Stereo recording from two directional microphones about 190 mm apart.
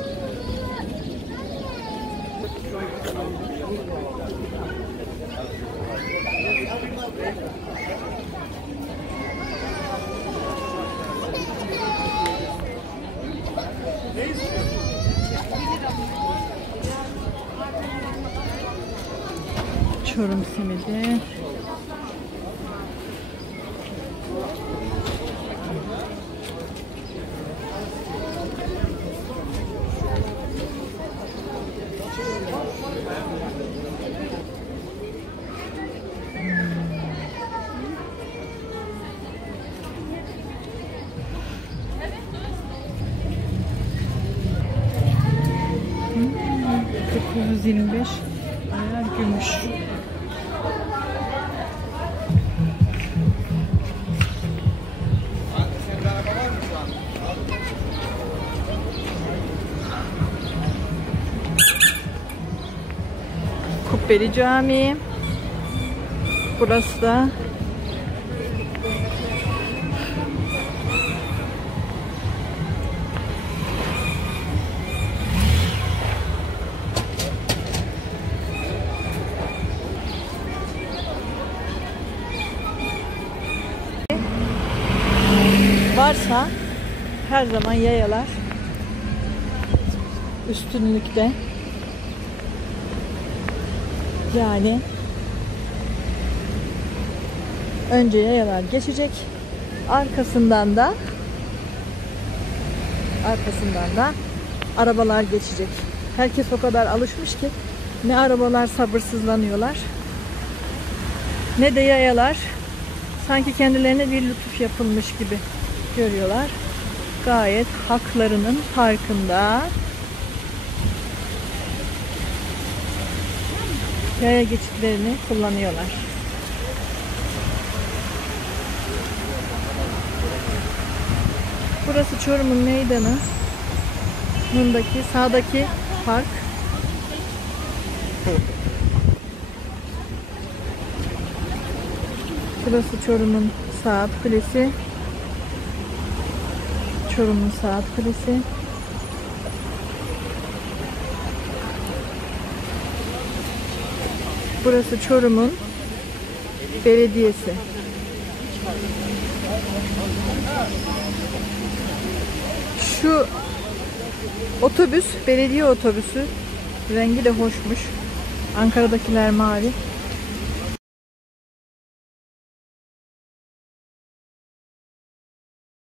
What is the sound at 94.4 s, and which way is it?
Speech, 25° left (ahead or behind).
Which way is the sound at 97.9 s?
20° left (ahead or behind).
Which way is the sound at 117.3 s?
10° left (ahead or behind).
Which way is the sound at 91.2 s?
25° left (ahead or behind).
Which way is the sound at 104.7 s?
20° left (ahead or behind).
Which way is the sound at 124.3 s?
5° left (ahead or behind).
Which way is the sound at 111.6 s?
10° left (ahead or behind).